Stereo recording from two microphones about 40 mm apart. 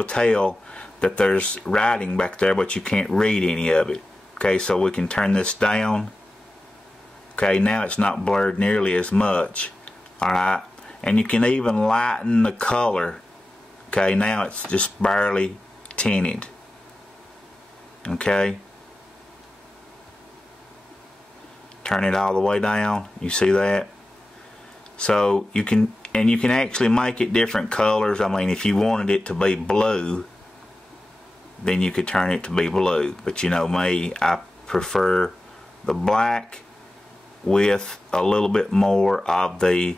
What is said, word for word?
tell that there's writing back there, but you can't read any of it. Okay, so we can turn this down. Okay, now it's not blurred nearly as much. Alright, and you can even lighten the color. Okay, now it's just barely tinted. Okay, turn it all the way down. You see that? So you can, and you can actually make it different colors. I mean, if you wanted it to be blue, then you could turn it to be blue. But you know me, I prefer the black with a little bit more of the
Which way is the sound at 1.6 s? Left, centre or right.
Centre.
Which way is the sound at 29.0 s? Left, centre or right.
Left.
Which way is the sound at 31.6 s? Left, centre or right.
Centre.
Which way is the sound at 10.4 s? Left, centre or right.
Left.